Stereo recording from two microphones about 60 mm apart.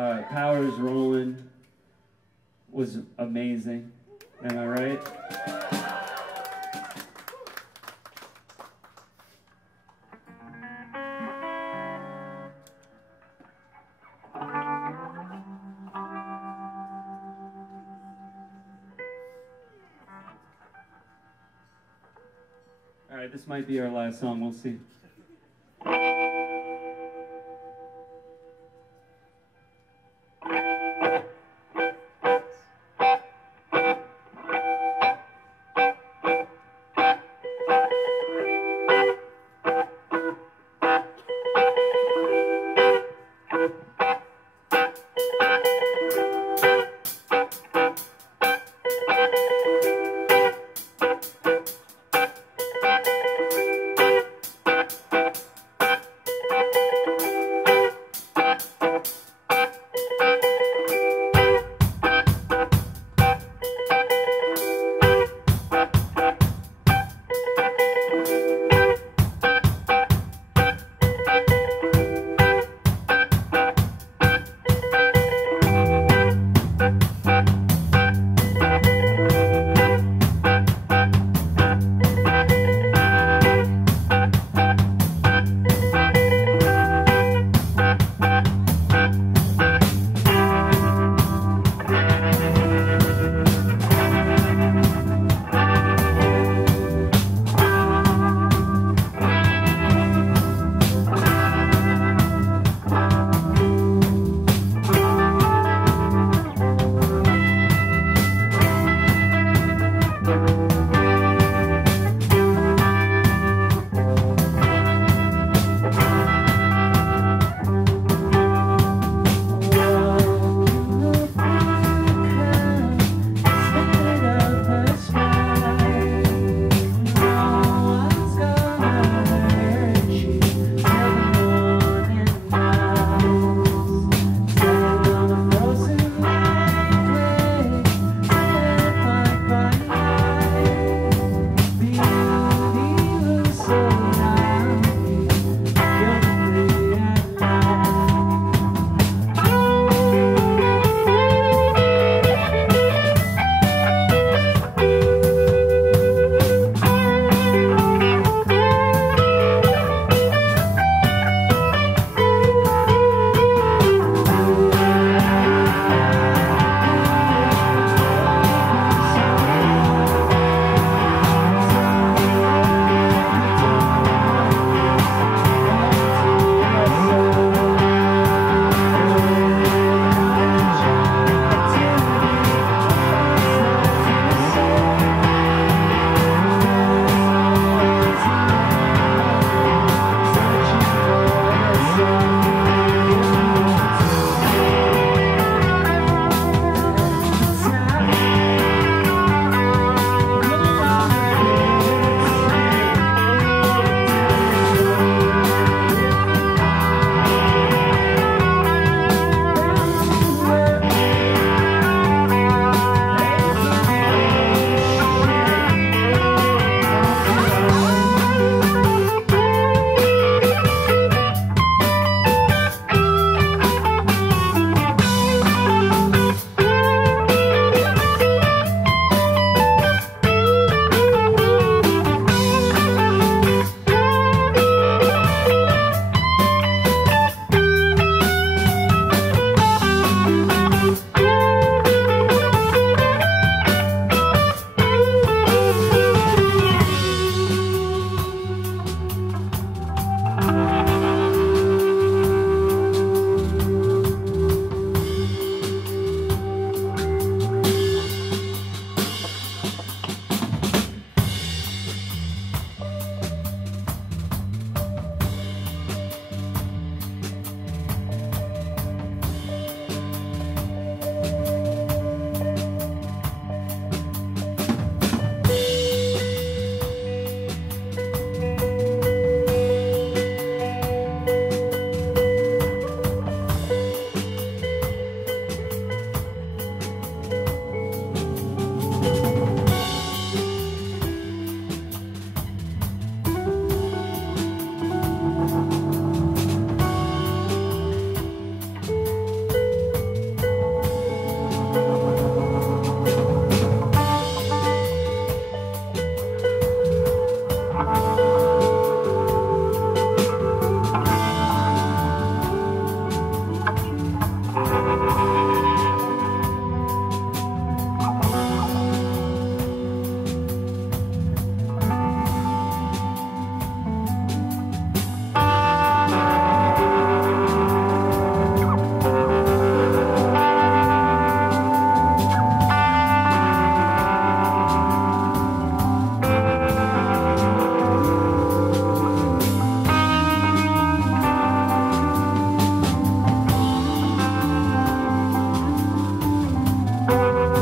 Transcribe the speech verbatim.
All right, Power is Rolling was amazing. Am I right? All right, this might be our last song. We'll see.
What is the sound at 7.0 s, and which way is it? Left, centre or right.
Clapping, right.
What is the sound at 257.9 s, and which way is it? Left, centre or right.
Music, centre.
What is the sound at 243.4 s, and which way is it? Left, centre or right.
Music, centre.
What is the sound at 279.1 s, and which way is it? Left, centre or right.
Music, left.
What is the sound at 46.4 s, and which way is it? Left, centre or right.
Music, right.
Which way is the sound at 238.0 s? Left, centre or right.
Right.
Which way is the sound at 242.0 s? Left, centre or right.
Right.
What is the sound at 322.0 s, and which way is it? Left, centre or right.
Music, centre.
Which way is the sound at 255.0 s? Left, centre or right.
Centre.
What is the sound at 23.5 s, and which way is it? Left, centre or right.
Speech, centre.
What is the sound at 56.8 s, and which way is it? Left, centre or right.
Music, left.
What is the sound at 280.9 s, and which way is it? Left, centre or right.
Music, centre.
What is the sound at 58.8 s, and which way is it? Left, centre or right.
Music, centre.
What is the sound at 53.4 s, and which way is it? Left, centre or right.
Music, centre.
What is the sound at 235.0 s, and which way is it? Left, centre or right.
Music, centre.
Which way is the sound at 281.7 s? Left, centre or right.
Centre.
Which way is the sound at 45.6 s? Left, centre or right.
Left.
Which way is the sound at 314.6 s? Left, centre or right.
Right.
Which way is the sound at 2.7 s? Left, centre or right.
Right.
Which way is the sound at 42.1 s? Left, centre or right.
Centre.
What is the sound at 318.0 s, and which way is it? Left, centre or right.
Music, centre.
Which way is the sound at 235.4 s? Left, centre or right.
Right.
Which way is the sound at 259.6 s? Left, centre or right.
Centre.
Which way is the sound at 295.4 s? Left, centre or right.
Centre.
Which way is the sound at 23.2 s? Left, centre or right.
Right.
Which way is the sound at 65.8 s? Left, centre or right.
Right.